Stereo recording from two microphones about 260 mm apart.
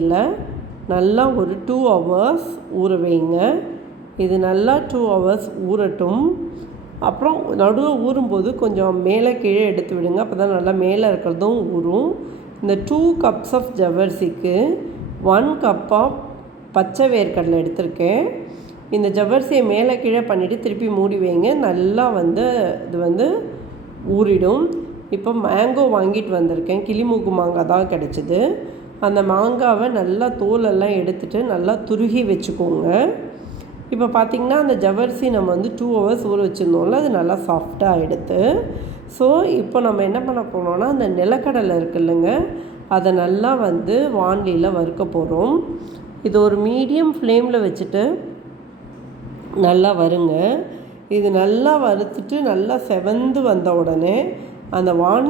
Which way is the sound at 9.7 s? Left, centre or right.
Right.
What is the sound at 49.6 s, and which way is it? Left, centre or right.
A woman's voice, right.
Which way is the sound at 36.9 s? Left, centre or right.
Right.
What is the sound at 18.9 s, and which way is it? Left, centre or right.
Speech, right.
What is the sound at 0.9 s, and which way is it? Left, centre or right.
Speech, right.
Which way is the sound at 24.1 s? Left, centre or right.
Right.